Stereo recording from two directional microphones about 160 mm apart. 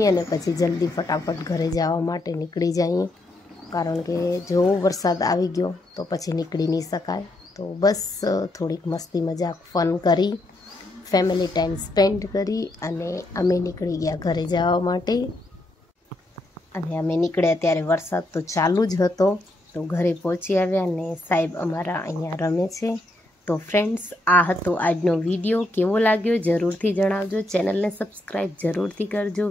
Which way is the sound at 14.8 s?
25° left (ahead or behind).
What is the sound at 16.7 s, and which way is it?
Speech, 15° left (ahead or behind).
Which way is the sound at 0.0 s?
20° left (ahead or behind).